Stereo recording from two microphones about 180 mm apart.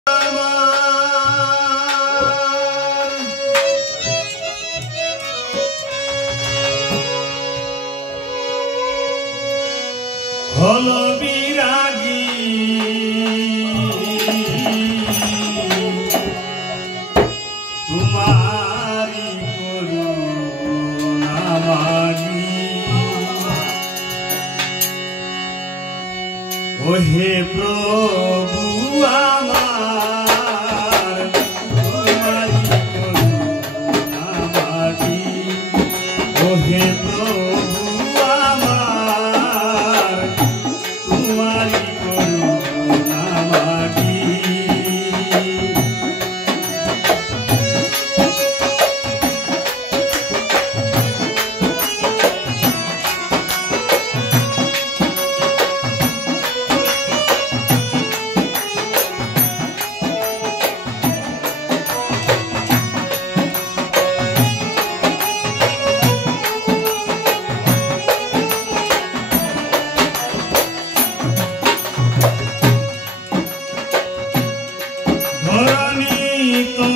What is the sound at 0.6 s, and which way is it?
Music, 30° left (ahead or behind).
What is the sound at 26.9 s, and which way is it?
Music, 35° left (ahead or behind).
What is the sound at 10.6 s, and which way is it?
Mantra, 35° left (ahead or behind).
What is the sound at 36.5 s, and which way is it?
Music, 35° left (ahead or behind).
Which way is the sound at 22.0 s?
35° left (ahead or behind).